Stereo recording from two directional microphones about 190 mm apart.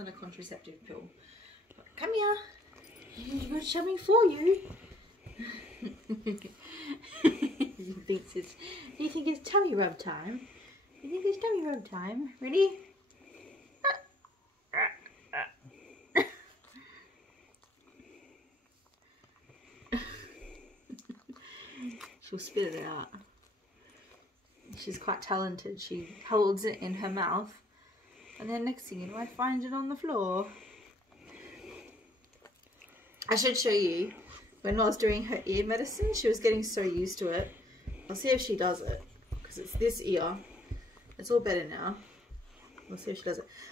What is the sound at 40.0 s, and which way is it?
Speech, 20° right (ahead or behind).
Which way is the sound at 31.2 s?
5° right (ahead or behind).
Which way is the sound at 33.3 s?
15° right (ahead or behind).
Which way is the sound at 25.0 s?
20° right (ahead or behind).